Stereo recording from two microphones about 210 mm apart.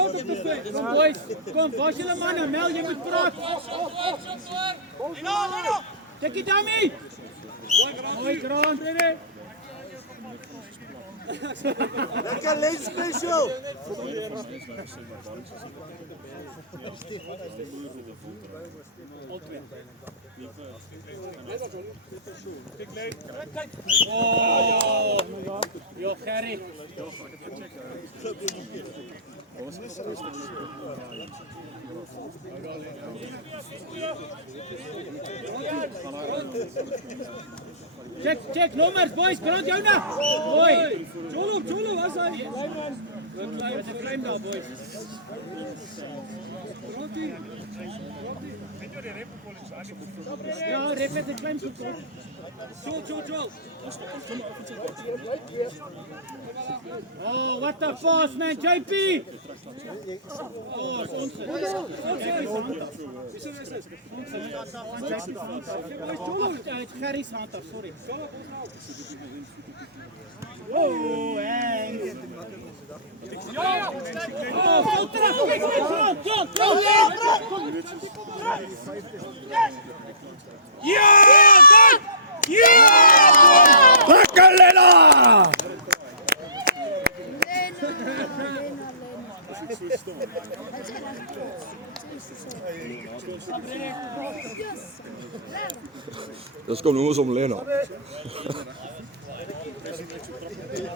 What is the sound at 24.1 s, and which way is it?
Speech, 55° right (ahead or behind).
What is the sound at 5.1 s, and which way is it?
Speech, centre (ahead or behind).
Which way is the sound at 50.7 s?
55° right (ahead or behind).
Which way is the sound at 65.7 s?
55° right (ahead or behind).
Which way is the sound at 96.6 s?
30° right (ahead or behind).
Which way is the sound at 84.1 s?
50° right (ahead or behind).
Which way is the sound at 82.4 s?
40° left (ahead or behind).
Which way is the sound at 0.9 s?
55° right (ahead or behind).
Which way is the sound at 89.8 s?
55° right (ahead or behind).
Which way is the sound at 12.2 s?
15° left (ahead or behind).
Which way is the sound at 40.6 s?
55° right (ahead or behind).